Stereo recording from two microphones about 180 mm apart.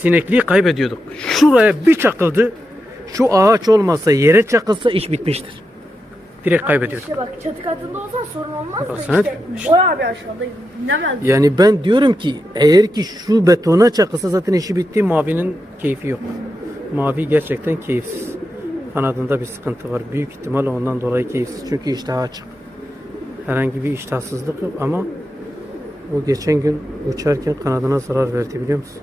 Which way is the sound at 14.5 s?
20° right (ahead or behind).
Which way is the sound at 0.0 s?
10° right (ahead or behind).